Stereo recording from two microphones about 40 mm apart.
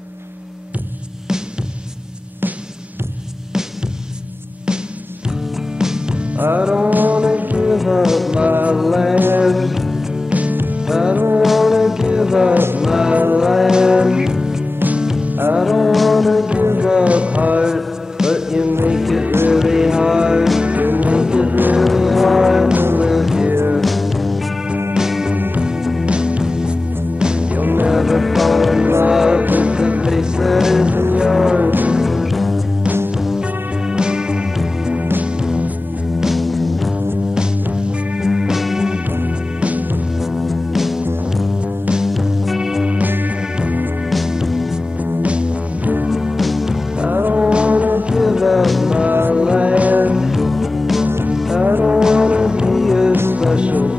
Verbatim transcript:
I don't wanna give up my land. I don't wanna give up my land. I don't wanna give up heart, but you make it really hard. You make it really hard to live here. You'll never fall in love with the faces in yours. My land. I don't wanna be a special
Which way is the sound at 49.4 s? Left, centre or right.
Right.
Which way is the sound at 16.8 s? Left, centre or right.
Right.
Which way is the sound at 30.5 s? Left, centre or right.
Centre.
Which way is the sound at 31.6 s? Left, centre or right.
Right.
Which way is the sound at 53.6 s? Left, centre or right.
Right.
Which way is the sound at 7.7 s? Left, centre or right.
Centre.